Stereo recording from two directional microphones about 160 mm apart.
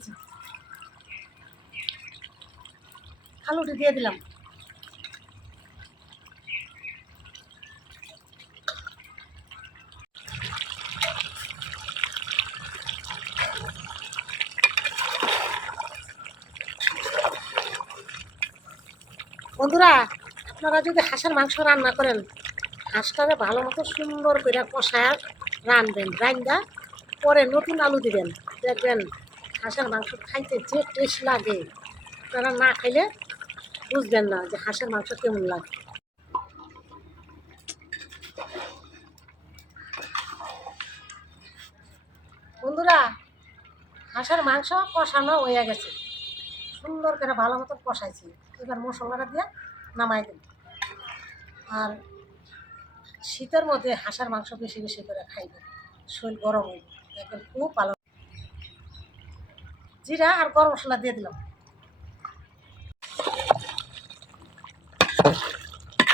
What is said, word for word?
আলুটা দিয়ে দিলাম। বন্ধুরা, আপনারা যদি হাঁসের মাংস রান্না করেন, হাঁসটাকে ভালো মতো সুন্দর করে কষায় রানবেন, রান্না পরে নতুন আলু দিবেন, দেখবেন হাঁসের মাংস খাইতে যে টেস্ট লাগে, আপনারা না খাইলে বুঝবেন না যে হাঁসের মাংস কেমন লাগে। বন্ধুরা, হাঁসের মাংস কষানো হয়ে গেছে, সুন্দর করে ভালো মতো কষাইছি। এবার মশলাটা দিয়ে নামাই দেব। আর শীতের মধ্যে হাঁসের মাংস বেশি বেশি করে খাইবেন, শরীর গরম হইব, দেখবেন খুব ভালো। জিরা আর গরম মশলা দিয়ে দিলাম।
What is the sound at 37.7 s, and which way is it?
Scratch, 10° right (ahead or behind).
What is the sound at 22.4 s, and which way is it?
Drip, 20° right (ahead or behind).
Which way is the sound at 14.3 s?
25° right (ahead or behind).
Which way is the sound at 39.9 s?
40° right (ahead or behind).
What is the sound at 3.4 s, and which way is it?
Speech, 5° right (ahead or behind).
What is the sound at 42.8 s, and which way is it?
Speech, 5° right (ahead or behind).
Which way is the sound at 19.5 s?
5° left (ahead or behind).